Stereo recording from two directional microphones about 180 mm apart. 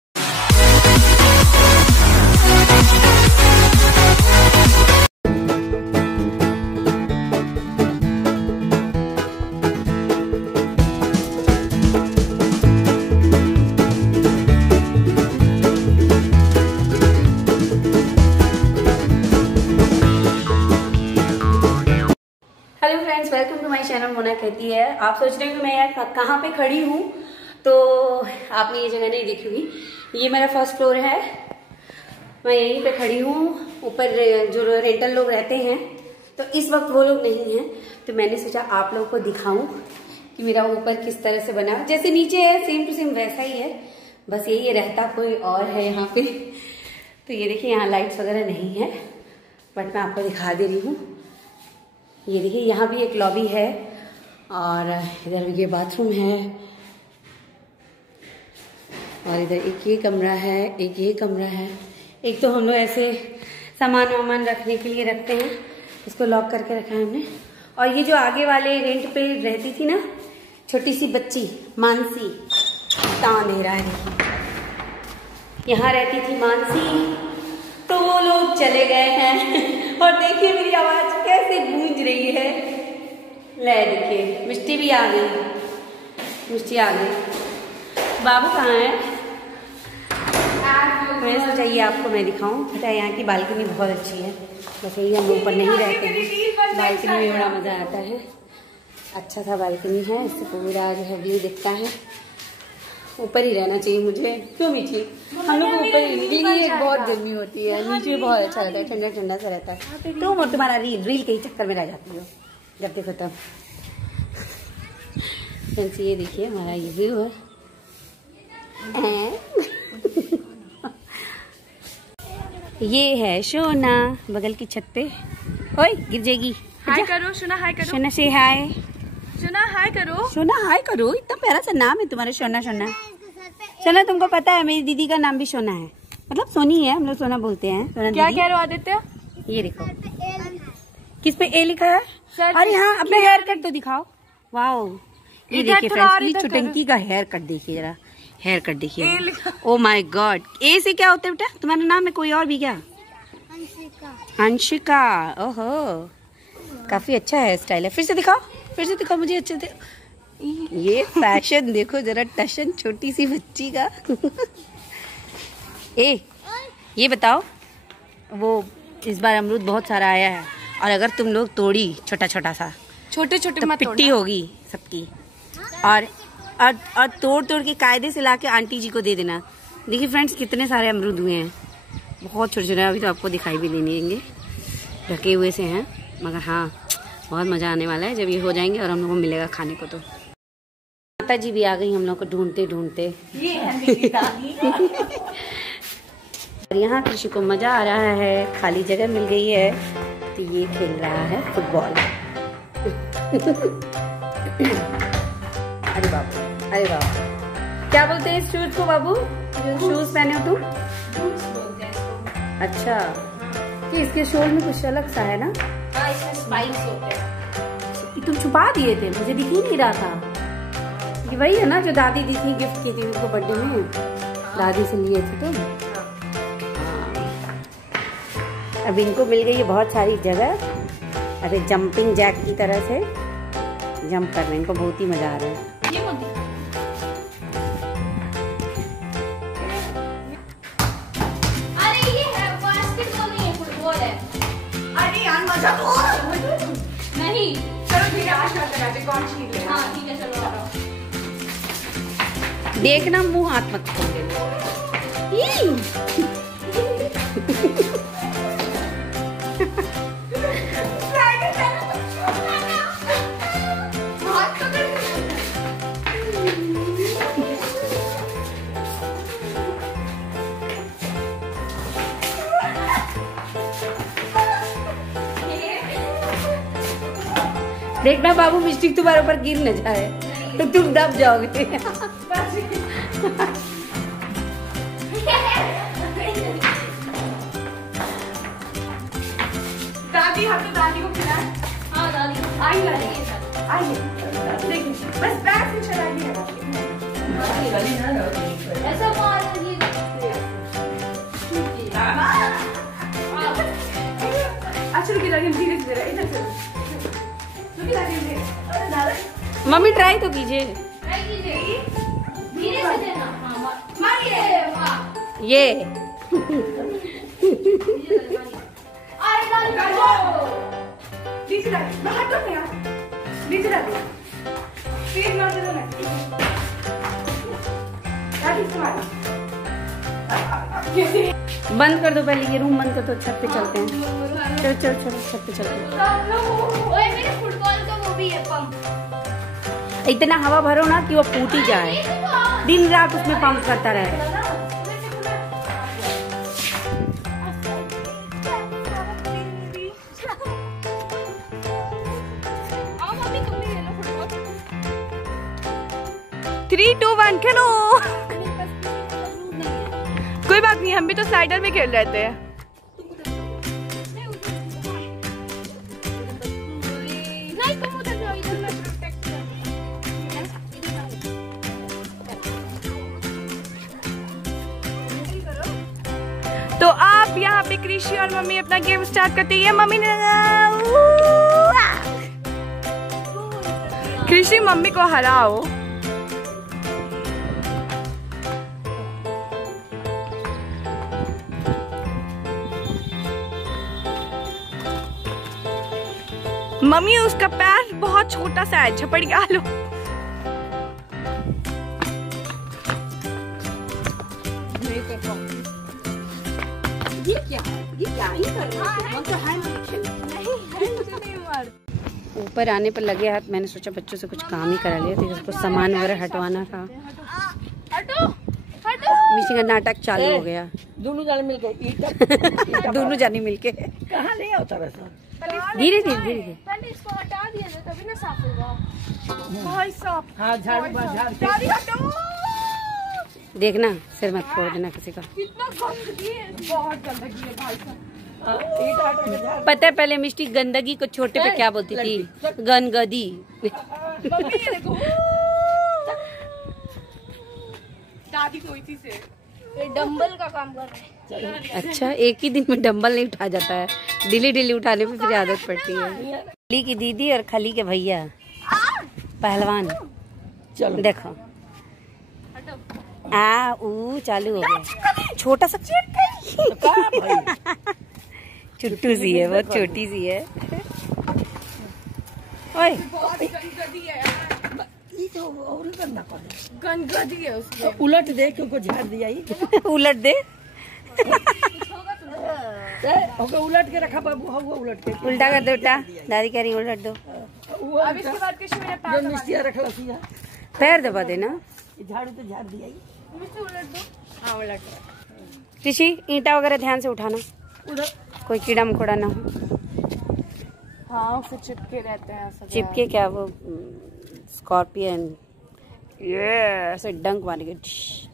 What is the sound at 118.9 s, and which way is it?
A child's voice, 20° left (ahead or behind).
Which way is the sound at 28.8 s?
25° left (ahead or behind).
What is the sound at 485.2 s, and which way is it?
Speech, 15° left (ahead or behind).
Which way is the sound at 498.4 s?
5° left (ahead or behind).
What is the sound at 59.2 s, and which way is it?
Speech, 50° left (ahead or behind).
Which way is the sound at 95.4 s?
15° left (ahead or behind).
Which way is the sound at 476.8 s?
55° left (ahead or behind).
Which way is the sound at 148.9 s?
10° right (ahead or behind).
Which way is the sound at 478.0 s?
60° right (ahead or behind).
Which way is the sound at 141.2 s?
10° left (ahead or behind).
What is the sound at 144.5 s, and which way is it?
A woman's voice, 5° left (ahead or behind).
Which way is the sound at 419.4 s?
15° left (ahead or behind).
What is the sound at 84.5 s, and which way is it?
A woman's voice, centre (ahead or behind).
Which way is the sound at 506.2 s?
15° left (ahead or behind).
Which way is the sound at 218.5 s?
10° left (ahead or behind).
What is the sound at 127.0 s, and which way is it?
A woman's voice, centre (ahead or behind).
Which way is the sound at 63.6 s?
5° left (ahead or behind).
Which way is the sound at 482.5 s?
10° left (ahead or behind).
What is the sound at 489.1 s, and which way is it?
Speech, 60° right (ahead or behind).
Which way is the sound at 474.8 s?
55° right (ahead or behind).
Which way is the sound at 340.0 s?
5° left (ahead or behind).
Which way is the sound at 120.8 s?
10° left (ahead or behind).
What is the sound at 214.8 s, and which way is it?
Speech, 10° left (ahead or behind).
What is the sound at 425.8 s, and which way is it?
Speech, 10° left (ahead or behind).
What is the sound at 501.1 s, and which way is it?
Speech, 30° left (ahead or behind).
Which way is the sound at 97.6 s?
35° left (ahead or behind).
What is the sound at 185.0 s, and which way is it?
Speech, 10° left (ahead or behind).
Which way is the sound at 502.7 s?
10° left (ahead or behind).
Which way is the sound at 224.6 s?
20° left (ahead or behind).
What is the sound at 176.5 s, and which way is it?
A woman's voice, 10° left (ahead or behind).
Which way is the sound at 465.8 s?
Centre (ahead or behind).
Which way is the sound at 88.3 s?
Centre (ahead or behind).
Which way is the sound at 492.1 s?
40° right (ahead or behind).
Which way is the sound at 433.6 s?
10° left (ahead or behind).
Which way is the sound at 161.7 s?
5° left (ahead or behind).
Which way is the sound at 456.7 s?
10° left (ahead or behind).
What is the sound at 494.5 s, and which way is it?
Speech, 60° left (ahead or behind).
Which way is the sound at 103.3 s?
20° left (ahead or behind).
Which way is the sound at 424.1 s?
55° right (ahead or behind).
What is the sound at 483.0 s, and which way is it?
Speech, 55° right (ahead or behind).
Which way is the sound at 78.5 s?
15° left (ahead or behind).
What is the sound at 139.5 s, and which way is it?
A woman's voice, 10° left (ahead or behind).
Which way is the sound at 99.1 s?
15° left (ahead or behind).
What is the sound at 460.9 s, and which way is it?
Speech, 15° left (ahead or behind).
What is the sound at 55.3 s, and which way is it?
Speech, 45° left (ahead or behind).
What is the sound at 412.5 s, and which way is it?
Speech, centre (ahead or behind).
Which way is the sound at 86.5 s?
Centre (ahead or behind).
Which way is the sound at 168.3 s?
5° left (ahead or behind).